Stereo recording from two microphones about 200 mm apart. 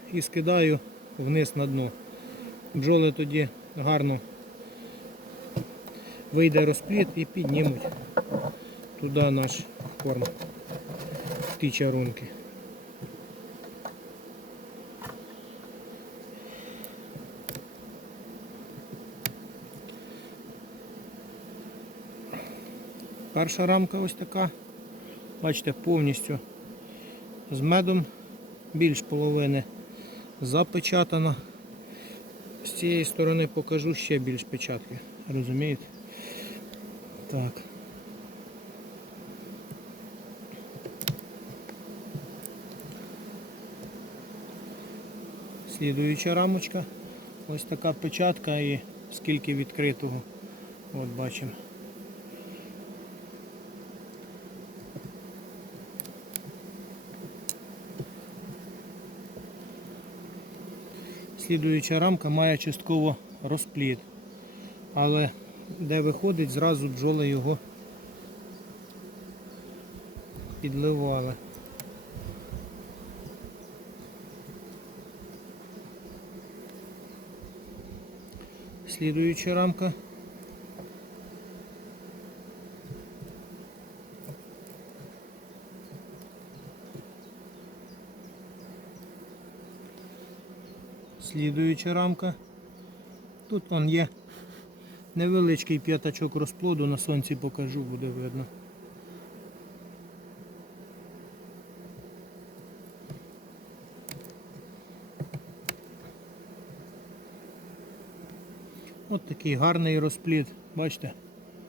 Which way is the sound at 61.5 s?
50° right (ahead or behind).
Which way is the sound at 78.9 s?
50° right (ahead or behind).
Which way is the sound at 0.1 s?
55° right (ahead or behind).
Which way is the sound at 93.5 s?
60° right (ahead or behind).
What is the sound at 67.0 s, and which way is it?
Bee, 55° right (ahead or behind).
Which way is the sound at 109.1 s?
55° right (ahead or behind).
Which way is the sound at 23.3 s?
50° right (ahead or behind).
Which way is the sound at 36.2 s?
50° right (ahead or behind).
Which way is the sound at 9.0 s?
55° right (ahead or behind).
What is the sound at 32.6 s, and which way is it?
Speech, 50° right (ahead or behind).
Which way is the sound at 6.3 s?
50° right (ahead or behind).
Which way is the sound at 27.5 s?
45° right (ahead or behind).